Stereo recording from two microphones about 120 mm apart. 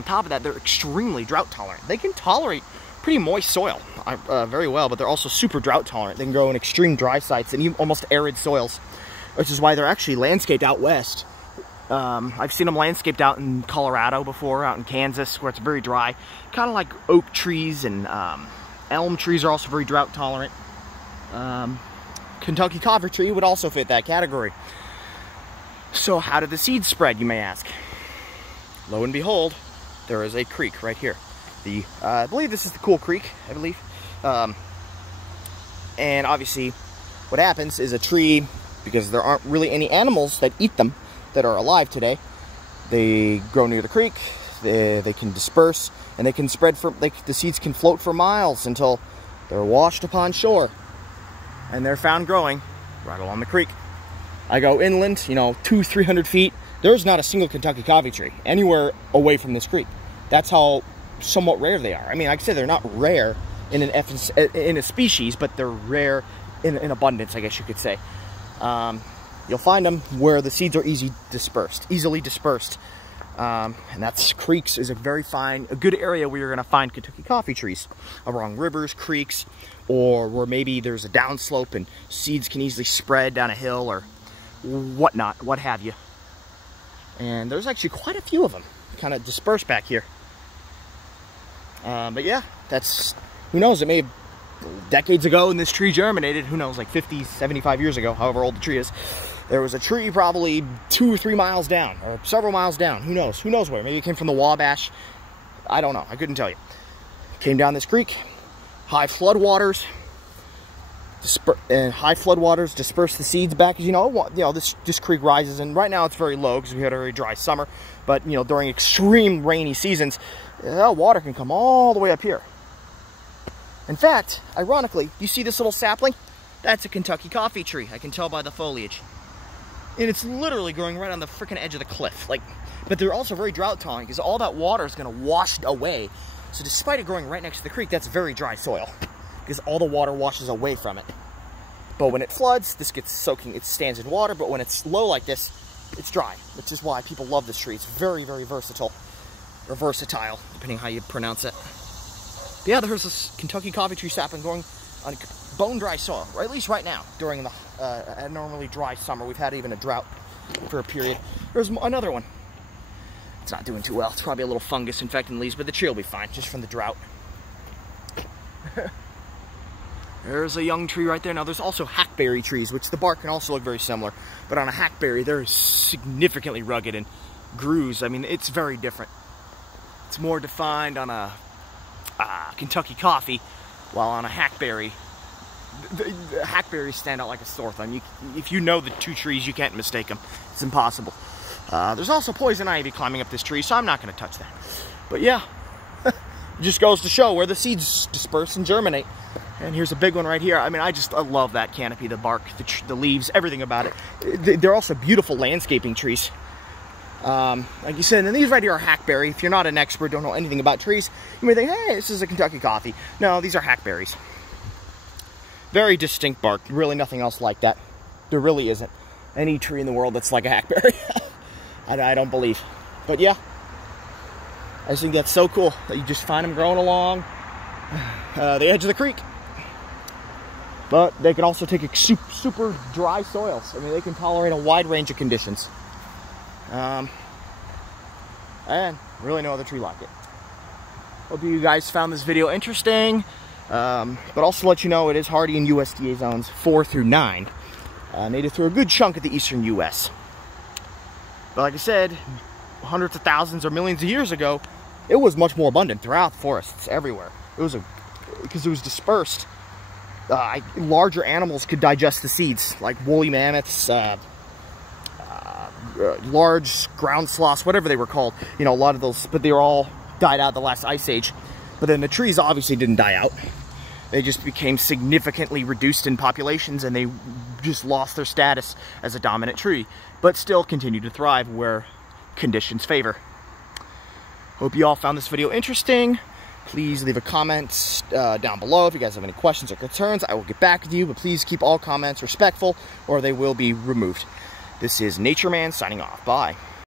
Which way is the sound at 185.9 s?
20° right (ahead or behind).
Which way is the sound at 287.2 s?
45° right (ahead or behind).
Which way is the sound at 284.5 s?
30° right (ahead or behind).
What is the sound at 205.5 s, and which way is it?
Speech, 50° right (ahead or behind).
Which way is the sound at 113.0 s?
20° right (ahead or behind).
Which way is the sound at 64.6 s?
15° right (ahead or behind).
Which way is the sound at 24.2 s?
20° right (ahead or behind).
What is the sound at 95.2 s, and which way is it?
Speech, 55° right (ahead or behind).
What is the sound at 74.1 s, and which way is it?
Speech, 60° right (ahead or behind).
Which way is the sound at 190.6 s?
20° right (ahead or behind).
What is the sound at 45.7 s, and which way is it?
Speech, 35° right (ahead or behind).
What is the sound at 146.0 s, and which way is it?
Speech, 20° right (ahead or behind).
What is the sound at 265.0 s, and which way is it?
Frog, 15° right (ahead or behind).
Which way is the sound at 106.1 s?
25° right (ahead or behind).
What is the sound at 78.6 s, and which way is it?
Speech, 35° right (ahead or behind).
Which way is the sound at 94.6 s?
35° right (ahead or behind).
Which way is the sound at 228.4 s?
55° right (ahead or behind).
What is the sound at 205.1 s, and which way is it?
Speech, 40° right (ahead or behind).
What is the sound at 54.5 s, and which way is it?
Speech, 90° right.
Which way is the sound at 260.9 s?
30° right (ahead or behind).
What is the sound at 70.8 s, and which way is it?
Speech, 40° right (ahead or behind).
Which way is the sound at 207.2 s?
50° right (ahead or behind).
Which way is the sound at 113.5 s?
40° right (ahead or behind).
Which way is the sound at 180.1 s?
20° right (ahead or behind).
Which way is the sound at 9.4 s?
20° right (ahead or behind).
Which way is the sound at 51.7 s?
35° right (ahead or behind).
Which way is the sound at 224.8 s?
65° right (ahead or behind).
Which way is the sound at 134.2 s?
15° right (ahead or behind).